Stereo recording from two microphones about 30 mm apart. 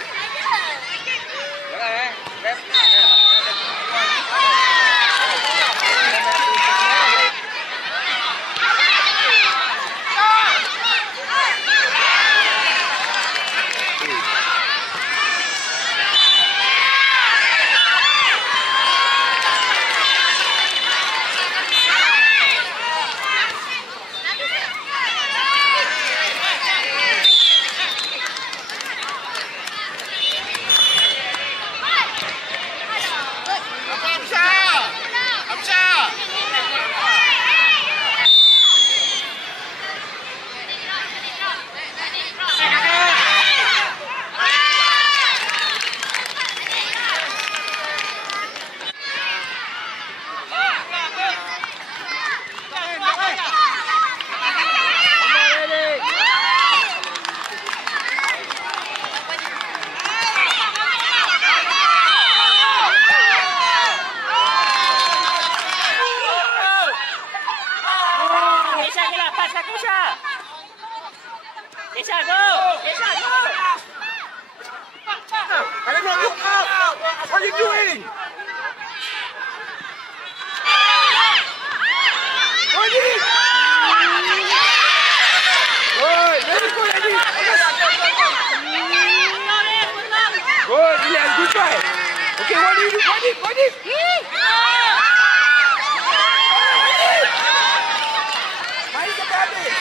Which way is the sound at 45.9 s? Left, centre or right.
Centre.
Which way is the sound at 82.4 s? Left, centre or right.
Centre.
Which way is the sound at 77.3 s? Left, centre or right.
Left.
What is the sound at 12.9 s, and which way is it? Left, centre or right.
Run, centre.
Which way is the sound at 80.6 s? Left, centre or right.
Centre.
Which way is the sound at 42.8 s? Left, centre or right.
Centre.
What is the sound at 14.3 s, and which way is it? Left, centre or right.
Chatter, left.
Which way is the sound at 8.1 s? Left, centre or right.
Centre.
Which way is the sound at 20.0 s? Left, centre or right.
Centre.